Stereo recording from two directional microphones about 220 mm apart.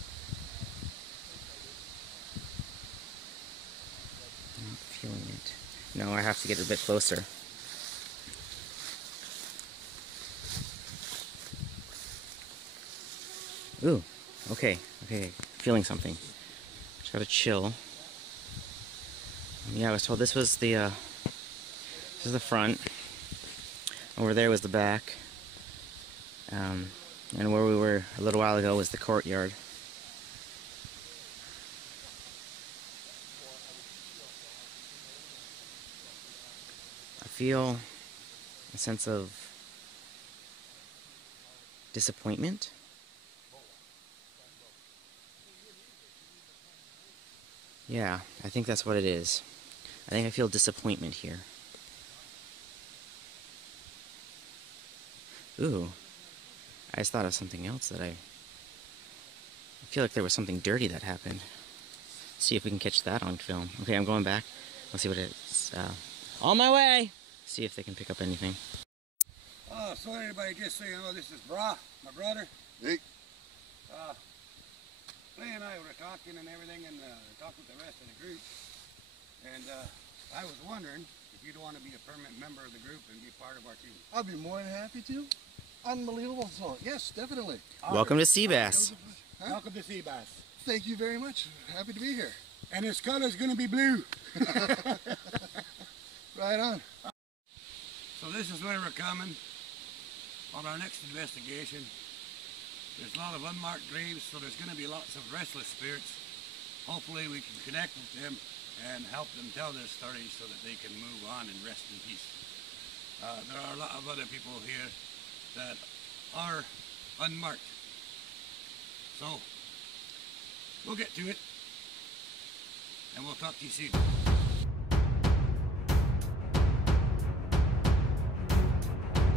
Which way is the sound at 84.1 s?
25° right (ahead or behind).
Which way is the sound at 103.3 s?
5° right (ahead or behind).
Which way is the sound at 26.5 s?
Centre (ahead or behind).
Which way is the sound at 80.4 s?
10° right (ahead or behind).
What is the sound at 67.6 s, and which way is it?
Speech, 10° right (ahead or behind).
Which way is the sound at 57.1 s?
10° right (ahead or behind).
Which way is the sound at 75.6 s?
10° right (ahead or behind).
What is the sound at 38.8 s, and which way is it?
Speech, 5° right (ahead or behind).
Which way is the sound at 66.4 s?
25° right (ahead or behind).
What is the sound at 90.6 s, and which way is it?
Speech, 30° right (ahead or behind).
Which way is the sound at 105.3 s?
5° right (ahead or behind).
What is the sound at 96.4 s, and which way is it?
Speech, 30° right (ahead or behind).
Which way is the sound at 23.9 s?
Centre (ahead or behind).